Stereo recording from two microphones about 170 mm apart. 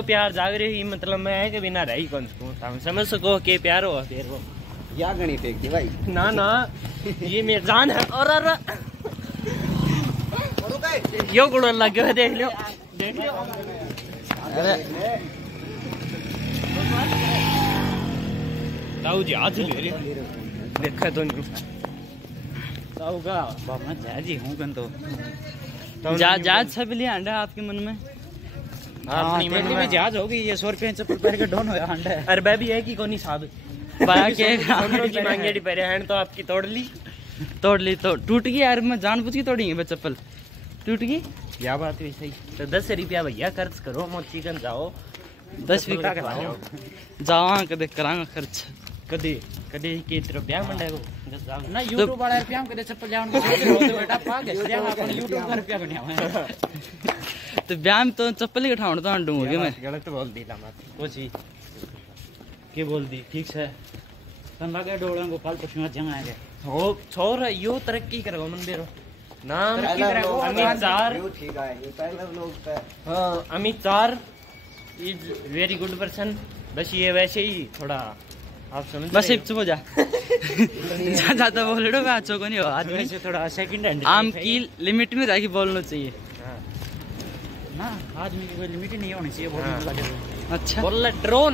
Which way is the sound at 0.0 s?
10° right (ahead or behind).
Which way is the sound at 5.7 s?
20° right (ahead or behind).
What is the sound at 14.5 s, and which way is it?
Speech, 20° left (ahead or behind).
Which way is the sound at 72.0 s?
20° right (ahead or behind).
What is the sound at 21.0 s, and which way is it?
Speech, 20° right (ahead or behind).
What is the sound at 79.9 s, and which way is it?
Chuckle, 20° right (ahead or behind).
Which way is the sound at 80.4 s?
Centre (ahead or behind).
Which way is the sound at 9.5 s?
20° right (ahead or behind).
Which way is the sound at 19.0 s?
40° right (ahead or behind).